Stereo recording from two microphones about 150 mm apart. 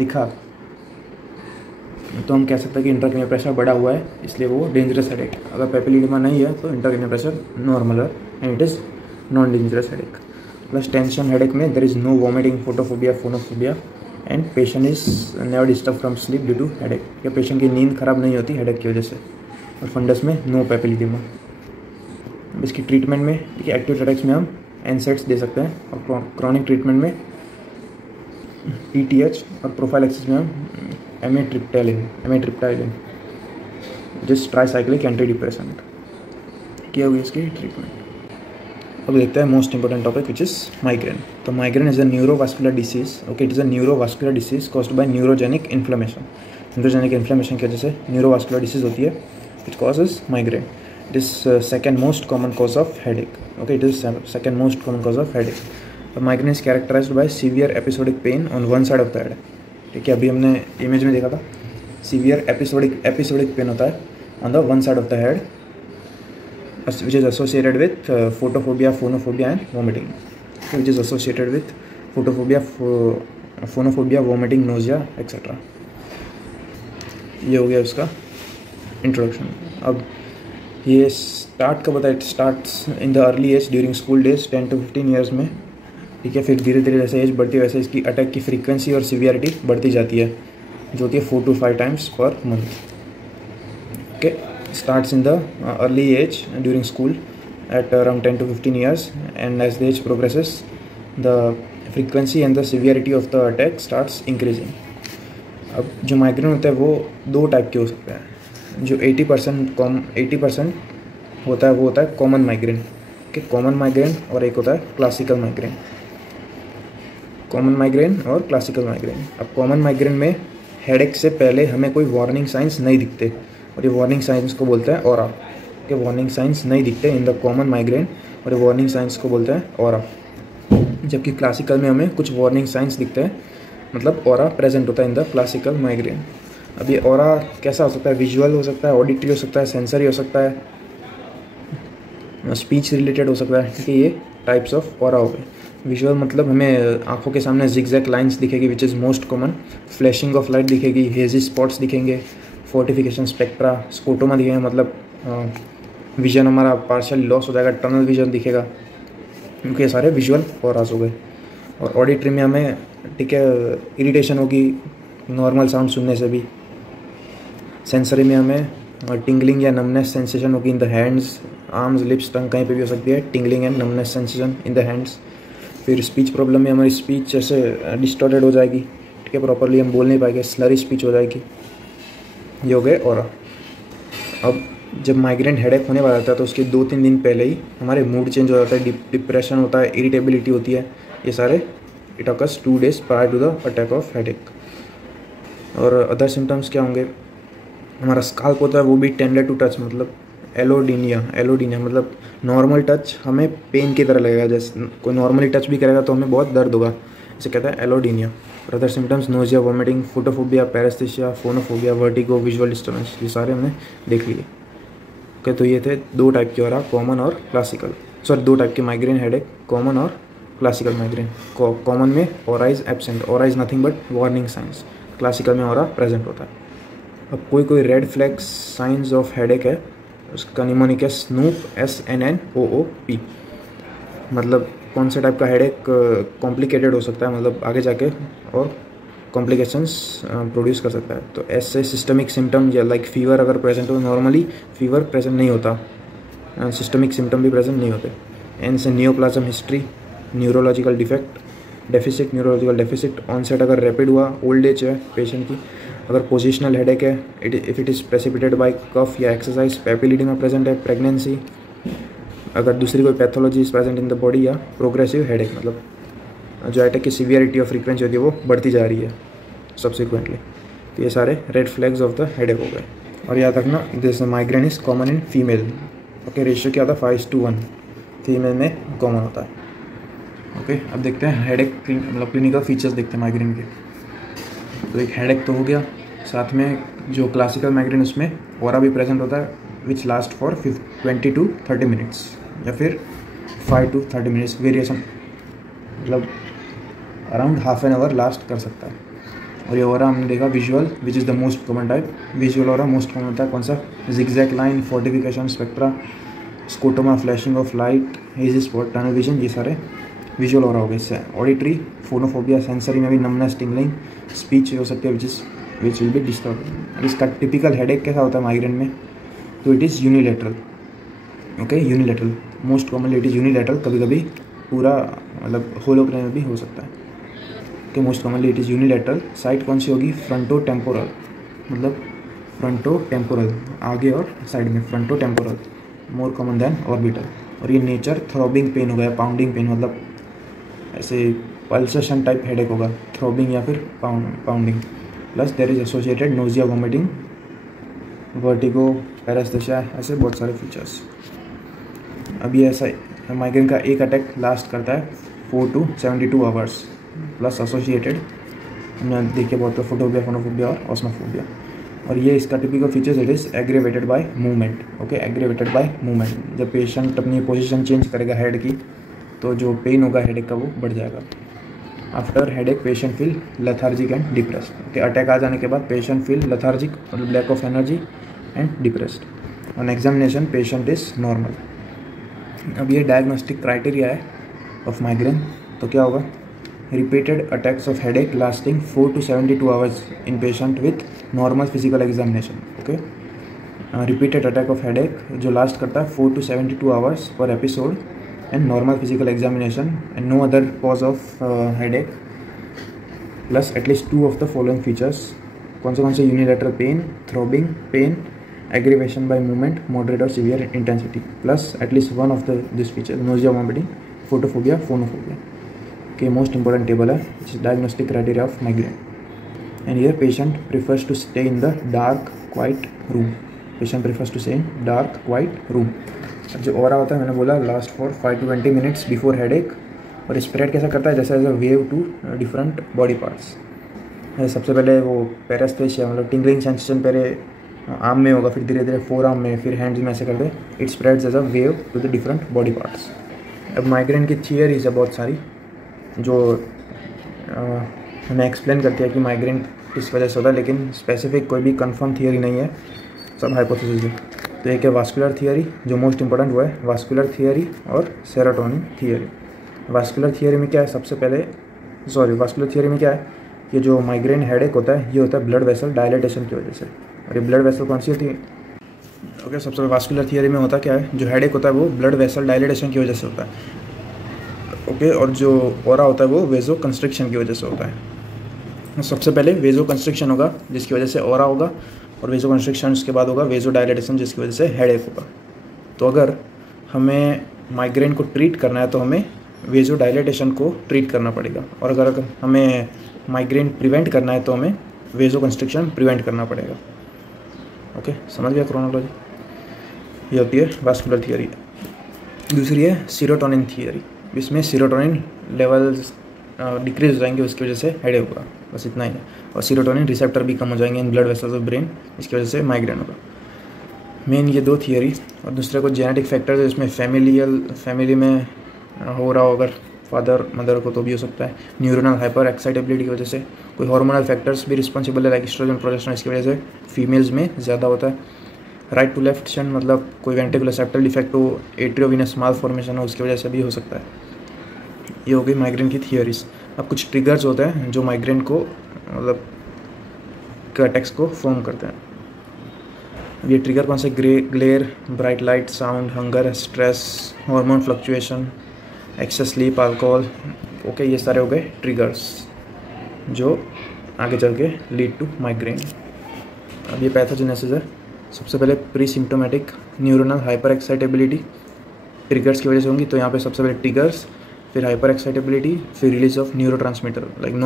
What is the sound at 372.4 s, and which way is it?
Speech, 10° right (ahead or behind).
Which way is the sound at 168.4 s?
Centre (ahead or behind).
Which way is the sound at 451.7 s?
10° left (ahead or behind).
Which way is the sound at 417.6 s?
5° right (ahead or behind).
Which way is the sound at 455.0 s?
10° right (ahead or behind).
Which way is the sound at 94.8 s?
Centre (ahead or behind).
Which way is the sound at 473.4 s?
5° right (ahead or behind).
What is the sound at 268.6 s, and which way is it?
A man's voice, 5° left (ahead or behind).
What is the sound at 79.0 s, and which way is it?
Speech, centre (ahead or behind).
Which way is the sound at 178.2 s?
10° left (ahead or behind).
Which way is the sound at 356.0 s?
15° right (ahead or behind).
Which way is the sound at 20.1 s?
10° right (ahead or behind).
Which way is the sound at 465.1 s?
10° right (ahead or behind).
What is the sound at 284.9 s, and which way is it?
Speech, centre (ahead or behind).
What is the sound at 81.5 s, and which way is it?
Speech, centre (ahead or behind).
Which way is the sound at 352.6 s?
10° right (ahead or behind).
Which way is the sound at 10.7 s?
15° right (ahead or behind).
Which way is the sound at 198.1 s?
Centre (ahead or behind).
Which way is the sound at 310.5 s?
10° right (ahead or behind).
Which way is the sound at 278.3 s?
15° right (ahead or behind).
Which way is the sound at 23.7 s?
10° right (ahead or behind).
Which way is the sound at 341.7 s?
10° right (ahead or behind).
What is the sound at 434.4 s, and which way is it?
A man's voice, centre (ahead or behind).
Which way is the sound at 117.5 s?
5° left (ahead or behind).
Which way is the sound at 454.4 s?
10° right (ahead or behind).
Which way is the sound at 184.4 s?
10° left (ahead or behind).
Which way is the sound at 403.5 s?
10° right (ahead or behind).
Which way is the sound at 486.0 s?
Centre (ahead or behind).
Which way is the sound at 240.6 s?
5° left (ahead or behind).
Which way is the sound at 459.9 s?
Centre (ahead or behind).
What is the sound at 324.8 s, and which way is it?
A man's voice, 15° right (ahead or behind).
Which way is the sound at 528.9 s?
Centre (ahead or behind).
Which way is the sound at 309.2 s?
15° right (ahead or behind).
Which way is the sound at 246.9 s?
5° left (ahead or behind).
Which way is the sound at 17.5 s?
15° right (ahead or behind).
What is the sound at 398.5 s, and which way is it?
Speech, 10° right (ahead or behind).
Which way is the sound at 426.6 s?
5° right (ahead or behind).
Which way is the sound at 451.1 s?
10° right (ahead or behind).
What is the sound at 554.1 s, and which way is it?
Speech, 5° right (ahead or behind).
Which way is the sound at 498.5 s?
Centre (ahead or behind).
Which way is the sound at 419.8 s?
5° right (ahead or behind).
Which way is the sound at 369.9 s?
5° right (ahead or behind).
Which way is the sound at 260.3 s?
5° left (ahead or behind).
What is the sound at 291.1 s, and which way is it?
Speech, 10° right (ahead or behind).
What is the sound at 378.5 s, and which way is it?
Speech, 5° right (ahead or behind).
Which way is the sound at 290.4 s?
Centre (ahead or behind).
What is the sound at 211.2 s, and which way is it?
Speech, 20° left (ahead or behind).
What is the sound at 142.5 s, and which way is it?
Speech, centre (ahead or behind).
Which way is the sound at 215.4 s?
5° left (ahead or behind).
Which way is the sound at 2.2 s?
15° right (ahead or behind).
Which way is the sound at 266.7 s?
Centre (ahead or behind).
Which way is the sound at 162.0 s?
Centre (ahead or behind).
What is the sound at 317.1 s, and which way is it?
A man's voice, 5° right (ahead or behind).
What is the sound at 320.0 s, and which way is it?
A man's voice, 10° right (ahead or behind).